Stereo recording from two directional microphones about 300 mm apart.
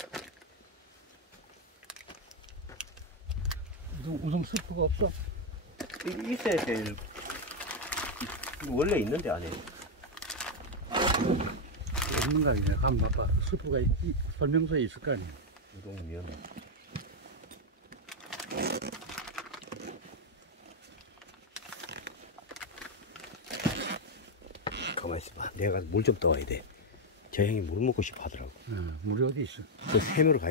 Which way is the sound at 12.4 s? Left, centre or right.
Right.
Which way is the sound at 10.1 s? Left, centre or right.
Centre.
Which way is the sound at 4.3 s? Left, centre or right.
Right.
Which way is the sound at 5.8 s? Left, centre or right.
Centre.